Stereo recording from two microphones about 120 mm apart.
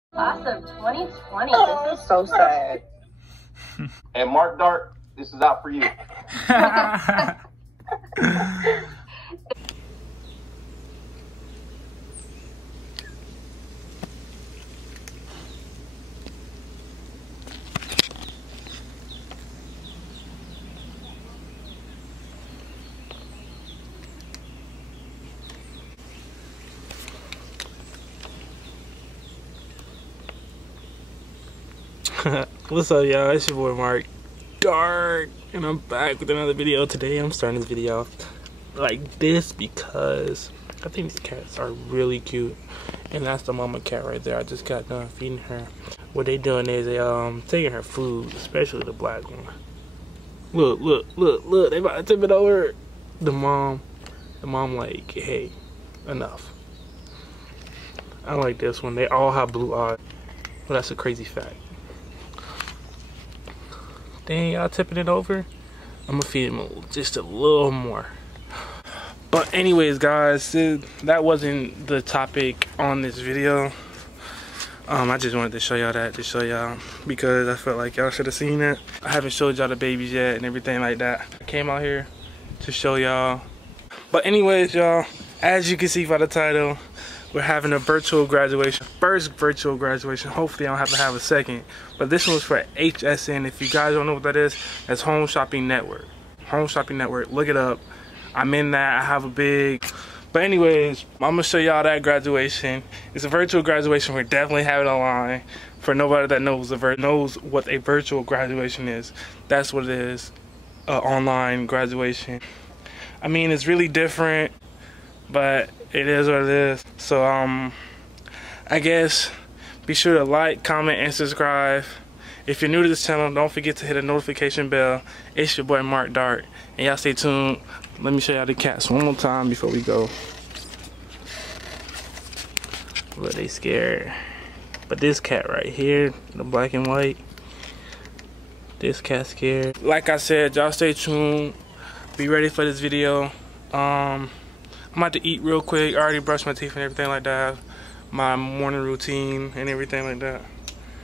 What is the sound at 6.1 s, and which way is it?
Chuckle, 15° right (ahead or behind).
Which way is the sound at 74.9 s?
5° left (ahead or behind).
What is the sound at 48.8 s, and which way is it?
Speech, 15° right (ahead or behind).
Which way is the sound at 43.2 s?
20° right (ahead or behind).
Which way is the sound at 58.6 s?
Centre (ahead or behind).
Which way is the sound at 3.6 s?
25° right (ahead or behind).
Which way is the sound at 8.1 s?
25° right (ahead or behind).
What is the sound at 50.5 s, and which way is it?
Speech, 5° right (ahead or behind).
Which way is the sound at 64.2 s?
5° left (ahead or behind).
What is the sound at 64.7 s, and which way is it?
Speech, 5° left (ahead or behind).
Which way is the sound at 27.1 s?
5° right (ahead or behind).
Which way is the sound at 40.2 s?
10° right (ahead or behind).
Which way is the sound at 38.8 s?
15° right (ahead or behind).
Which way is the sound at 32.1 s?
5° right (ahead or behind).